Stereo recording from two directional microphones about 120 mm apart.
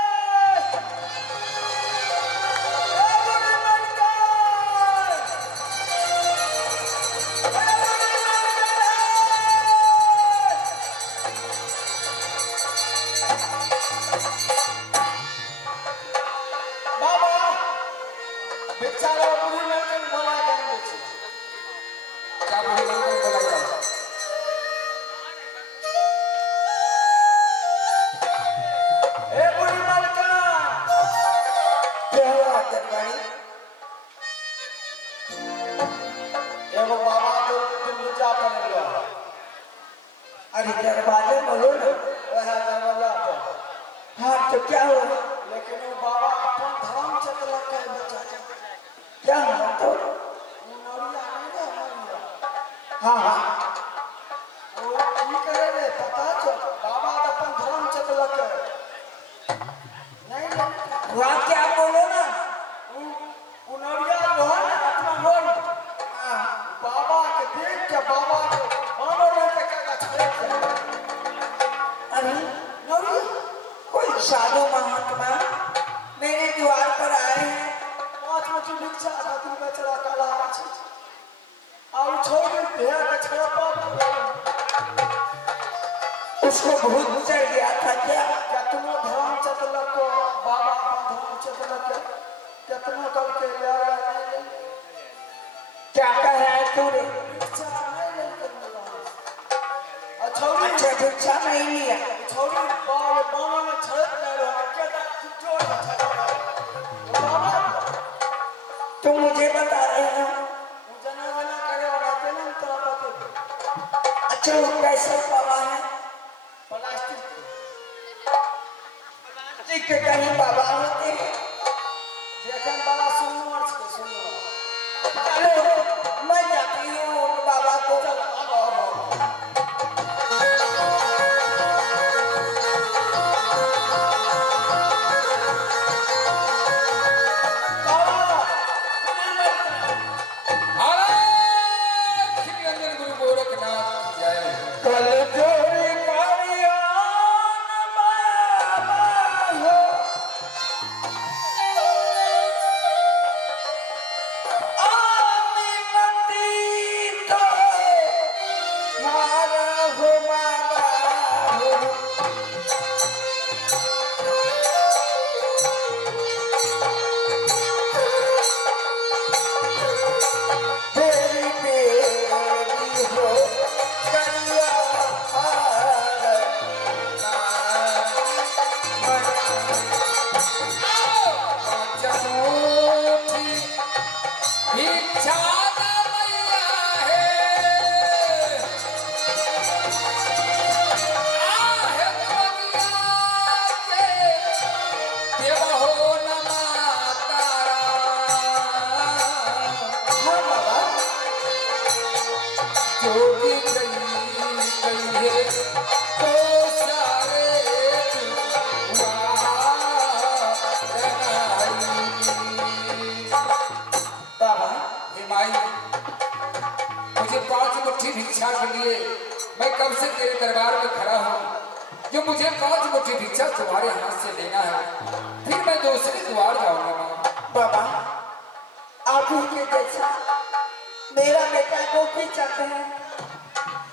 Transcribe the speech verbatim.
अरे दरवाजे बोलो ना वह दरवाजा पर हाँ तो क्या हुआ लेकिन वो बाबा अपन धर्म से तो लग गए बचा क्या हुआ तो नौरिया नहीं है हाँ हाँ वो की करे रे पता चल बाबा अपन धर्म से तो लग गए नहीं नहीं वहाँ क्या बोलो ना वो नौरिया लोहा ना अपना लोन बाबा के देख के बाबा को अरे कोई साधु महात्मा मेरे द्वार पर आए हैं पांच बच्चों भिक्षा खातिर में चला काला আছে और छोड़ भेड़ का छड़ा पाप उसको भूत चढ़ गया था क्या क्या तुम धर्म चतला को बाबा धर्म चतला के कितना कल के ले आया क्या कह रहा है तू रे अच्छा भिक्षा नहीं लिया छोड़ी बाल बाल में छड़क जा रहा क्या बाबा तुम मुझे बता रहे हो मुझे ना ना करे और आते ना तो बताते अच्छा वो कैसे बाबा है प्लास्टिक प्लास्टिक के कहीं बाबा होते हैं जखन बाबा सुनो और सुनो चलो मैं जाती हूँ बाबा को भिक्षा के लिए मैं कब से तेरे दरबार में खड़ा हूँ जो मुझे पांच मुट्ठी भिक्षा तुम्हारे हाथ से लेना है फिर मैं दूसरे द्वार जाऊंगा बाबा आप ही के जैसा मेरा बेटा गोपी चाहते हैं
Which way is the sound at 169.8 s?
5° left (ahead or behind).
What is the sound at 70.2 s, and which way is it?
Music, 10° left (ahead or behind).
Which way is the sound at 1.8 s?
10° left (ahead or behind).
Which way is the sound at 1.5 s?
25° left (ahead or behind).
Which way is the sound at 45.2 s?
30° left (ahead or behind).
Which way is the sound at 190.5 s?
10° left (ahead or behind).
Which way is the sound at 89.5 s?
30° left (ahead or behind).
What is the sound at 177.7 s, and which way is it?
Music, 5° left (ahead or behind).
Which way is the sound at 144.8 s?
10° left (ahead or behind).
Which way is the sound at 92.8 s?
35° left (ahead or behind).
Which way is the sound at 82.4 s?
15° left (ahead or behind).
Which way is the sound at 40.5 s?
10° left (ahead or behind).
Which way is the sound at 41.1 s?
35° left (ahead or behind).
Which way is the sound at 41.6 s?
15° left (ahead or behind).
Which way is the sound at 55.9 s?
35° left (ahead or behind).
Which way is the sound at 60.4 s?
15° left (ahead or behind).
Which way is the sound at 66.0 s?
10° left (ahead or behind).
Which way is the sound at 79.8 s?
40° left (ahead or behind).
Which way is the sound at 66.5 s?
35° left (ahead or behind).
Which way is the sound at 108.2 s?
5° left (ahead or behind).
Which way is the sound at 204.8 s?
10° left (ahead or behind).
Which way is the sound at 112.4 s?
35° left (ahead or behind).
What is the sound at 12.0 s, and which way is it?
Music, 5° left (ahead or behind).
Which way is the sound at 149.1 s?
10° left (ahead or behind).